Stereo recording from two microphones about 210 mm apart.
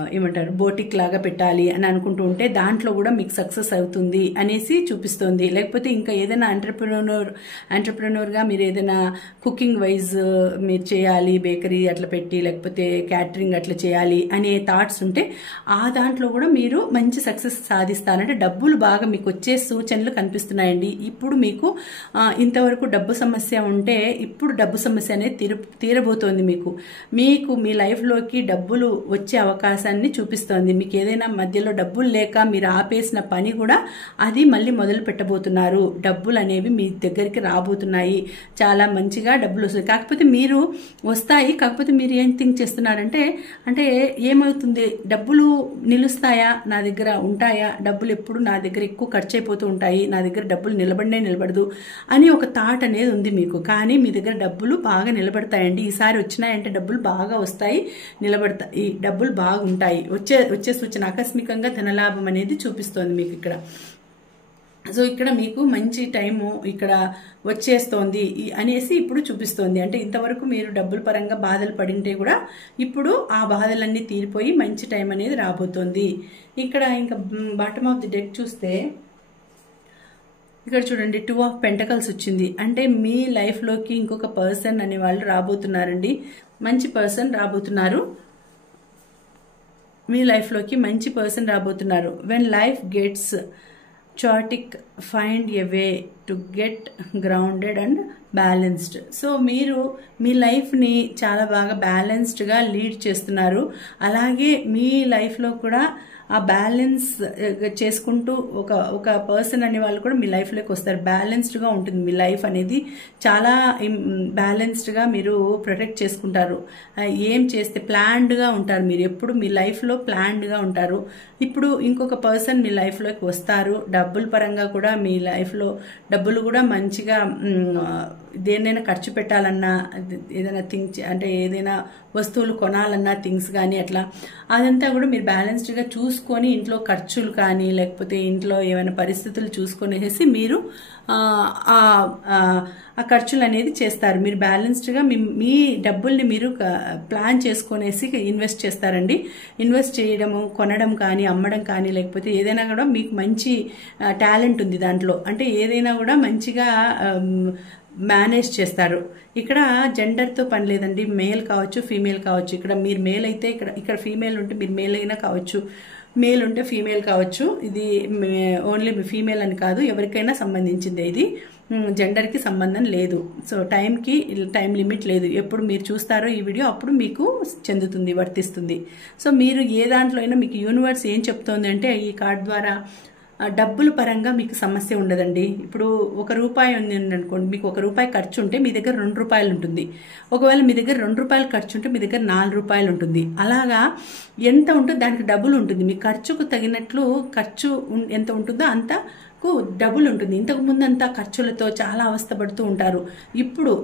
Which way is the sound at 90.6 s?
55° left (ahead or behind).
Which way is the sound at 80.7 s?
55° left (ahead or behind).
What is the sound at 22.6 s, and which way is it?
Speech, 55° left (ahead or behind).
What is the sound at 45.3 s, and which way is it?
A woman's voice, 50° left (ahead or behind).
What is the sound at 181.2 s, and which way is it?
A woman's voice, 50° left (ahead or behind).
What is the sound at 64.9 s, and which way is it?
A woman's voice, 55° left (ahead or behind).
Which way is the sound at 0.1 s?
50° left (ahead or behind).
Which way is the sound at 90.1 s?
55° left (ahead or behind).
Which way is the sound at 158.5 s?
55° left (ahead or behind).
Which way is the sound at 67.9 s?
55° left (ahead or behind).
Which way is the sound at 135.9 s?
55° left (ahead or behind).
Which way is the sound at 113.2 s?
55° left (ahead or behind).